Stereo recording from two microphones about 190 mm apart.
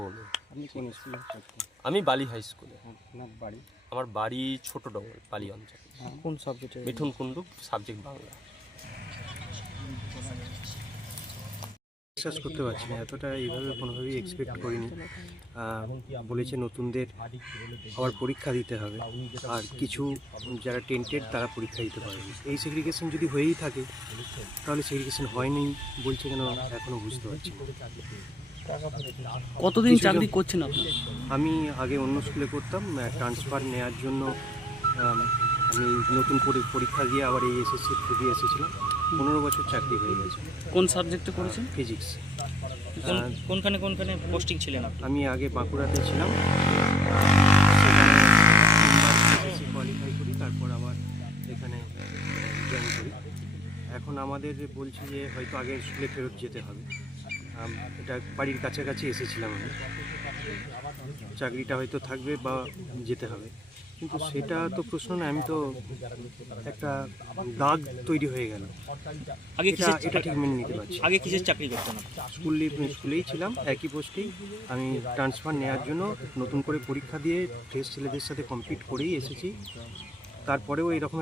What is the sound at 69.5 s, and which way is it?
Speech, 40° right (ahead or behind).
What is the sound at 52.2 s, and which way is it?
Vehicle, 60° right (ahead or behind).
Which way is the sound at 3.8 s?
5° left (ahead or behind).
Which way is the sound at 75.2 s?
5° right (ahead or behind).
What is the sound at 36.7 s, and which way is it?
Speech, centre (ahead or behind).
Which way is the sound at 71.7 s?
20° right (ahead or behind).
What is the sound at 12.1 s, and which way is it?
Speech, 5° right (ahead or behind).